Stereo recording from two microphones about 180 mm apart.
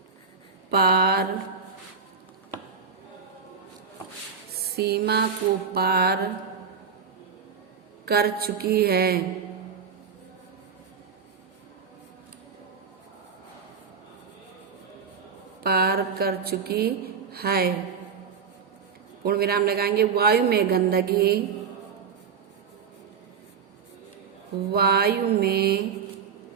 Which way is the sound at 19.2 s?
60° right (ahead or behind).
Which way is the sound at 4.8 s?
60° right (ahead or behind).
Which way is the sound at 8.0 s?
60° right (ahead or behind).